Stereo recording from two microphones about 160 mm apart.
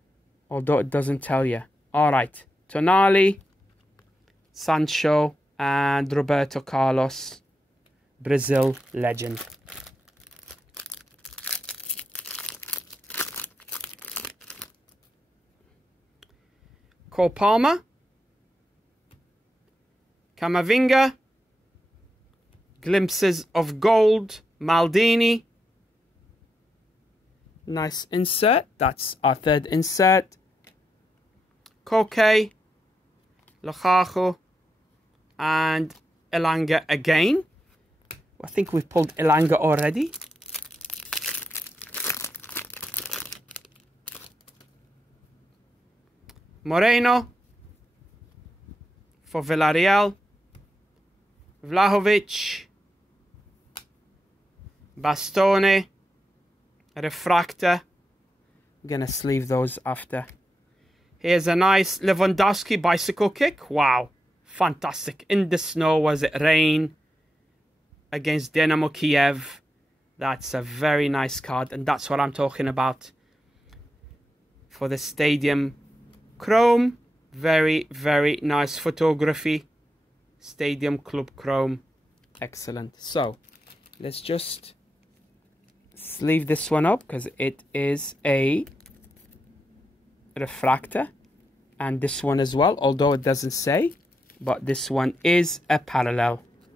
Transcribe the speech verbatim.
Although it doesn't tell you. Alright. Tonali, Sancho, and Roberto Carlos. Brazil legend. Cole Palmer. Camavinga. Glimpses of gold. Maldini. Nice insert. That's our third insert. Koke. Lukaku. And Elanga again. I think we've pulled Elanga already. Moreno. For Villarreal. Vlahovic. Bastone. Refractor. I'm going to sleeve those after. Here's a nice Lewandowski bicycle kick. Wow. Fantastic. In the snow, was it rain? Against Dynamo Kiev. That's a very nice card. And that's what I'm talking about. For the Stadium Chrome. Very, very nice photography. Stadium Club Chrome. Excellent. So, let's just sleeve this one up because it is a refractor. And this one as well, although it doesn't say. But this one is a parallel.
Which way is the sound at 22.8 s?
Centre (ahead or behind).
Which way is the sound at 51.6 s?
Centre (ahead or behind).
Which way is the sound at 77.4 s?
Centre (ahead or behind).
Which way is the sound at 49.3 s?
Centre (ahead or behind).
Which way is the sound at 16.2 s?
Centre (ahead or behind).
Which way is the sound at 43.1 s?
Centre (ahead or behind).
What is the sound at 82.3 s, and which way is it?
Speech, 15° left (ahead or behind).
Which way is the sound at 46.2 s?
Centre (ahead or behind).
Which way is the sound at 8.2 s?
10° right (ahead or behind).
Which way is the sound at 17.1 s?
5° right (ahead or behind).